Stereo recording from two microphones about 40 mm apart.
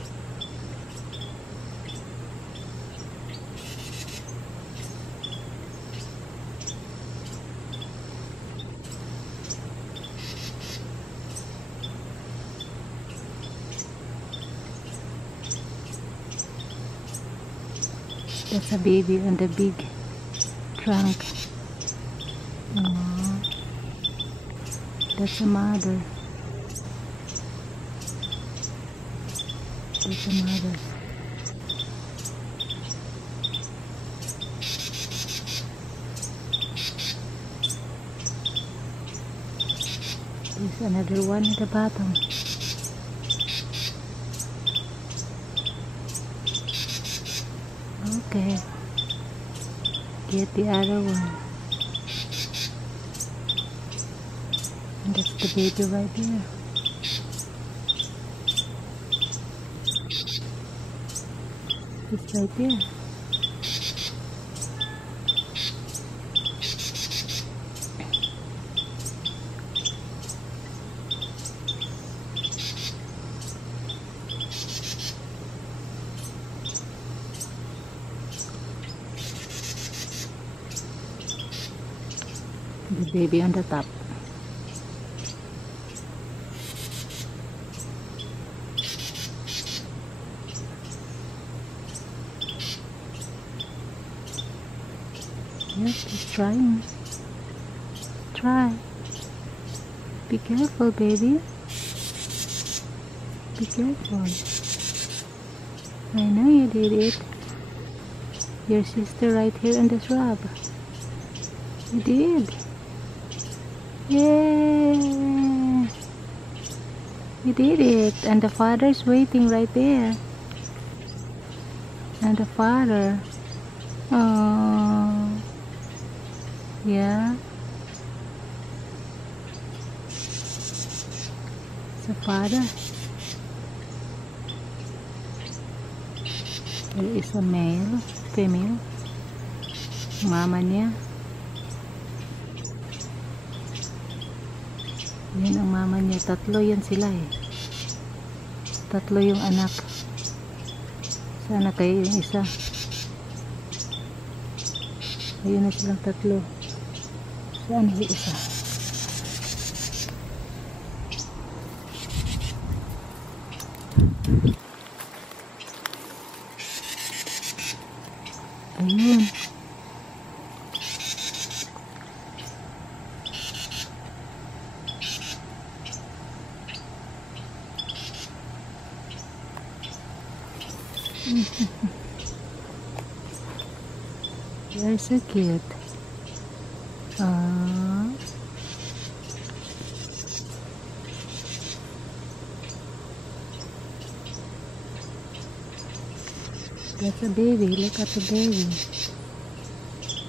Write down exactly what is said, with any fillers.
That's a baby on the big trunk. Aww. That's a mother. That's a mother. There's another one at the bottom. Okay, get the other one. And that's the baby right here. It's right there. The baby on the top. Yes, he's trying. Try. Be careful, baby. Be careful. I know you did it. Your sister right here in the shrub. You did. Yay! You did it. And the father's waiting right there. And the father. Oh. Yeah. It's the father. There is a male, female. Mama niya. Yan ang mama niya. Tatlo yan sila eh. Tatlo yung anak. Sana kayo yung isa. Ayun na silang tatlo. Saan yung isa? Ayun. They're so cute. Aww. That's a baby. Look at the baby.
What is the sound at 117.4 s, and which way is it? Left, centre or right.
Speech, centre.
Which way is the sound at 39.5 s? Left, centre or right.
Centre.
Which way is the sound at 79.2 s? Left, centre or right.
Centre.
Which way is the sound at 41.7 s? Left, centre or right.
Centre.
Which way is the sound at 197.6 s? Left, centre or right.
Right.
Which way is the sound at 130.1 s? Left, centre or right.
Right.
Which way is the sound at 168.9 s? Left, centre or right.
Centre.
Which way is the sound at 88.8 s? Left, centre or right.
Centre.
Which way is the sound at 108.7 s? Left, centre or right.
Centre.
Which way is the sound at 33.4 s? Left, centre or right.
Centre.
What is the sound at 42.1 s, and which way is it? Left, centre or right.
Bird, centre.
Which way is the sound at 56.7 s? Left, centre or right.
Centre.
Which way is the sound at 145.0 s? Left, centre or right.
Right.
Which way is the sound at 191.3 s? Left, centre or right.
Right.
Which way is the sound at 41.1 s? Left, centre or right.
Centre.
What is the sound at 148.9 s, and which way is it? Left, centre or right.
Speech, centre.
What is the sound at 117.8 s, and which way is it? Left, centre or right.
A woman's voice, right.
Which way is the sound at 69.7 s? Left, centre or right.
Centre.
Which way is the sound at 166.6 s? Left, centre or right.
Centre.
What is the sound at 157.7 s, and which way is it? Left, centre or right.
Speech, centre.